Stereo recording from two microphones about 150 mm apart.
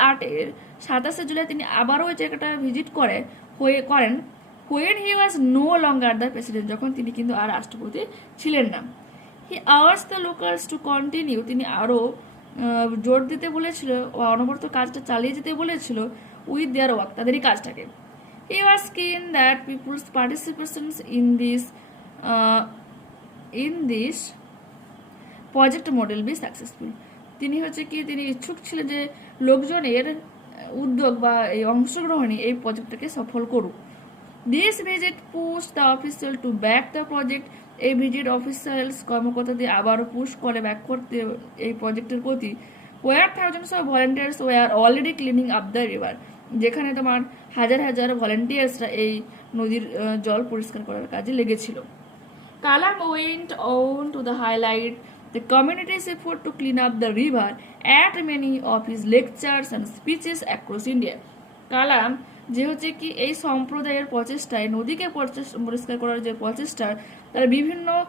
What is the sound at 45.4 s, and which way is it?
A woman's voice, 60° left (ahead or behind).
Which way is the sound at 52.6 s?
30° left (ahead or behind).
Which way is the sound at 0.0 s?
50° left (ahead or behind).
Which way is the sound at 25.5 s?
55° left (ahead or behind).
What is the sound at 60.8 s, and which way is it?
A woman's voice, 40° left (ahead or behind).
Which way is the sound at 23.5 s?
65° left (ahead or behind).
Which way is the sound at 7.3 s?
50° left (ahead or behind).